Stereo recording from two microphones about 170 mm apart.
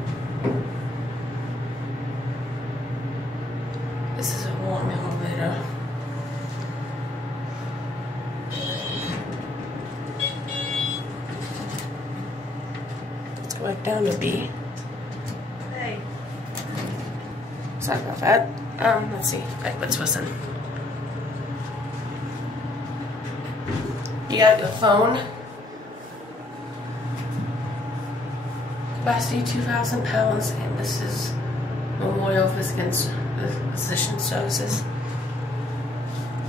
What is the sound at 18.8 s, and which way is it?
A woman's voice, 5° right (ahead or behind).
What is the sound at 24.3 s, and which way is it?
A woman's voice, 25° right (ahead or behind).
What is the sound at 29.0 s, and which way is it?
A woman's voice, centre (ahead or behind).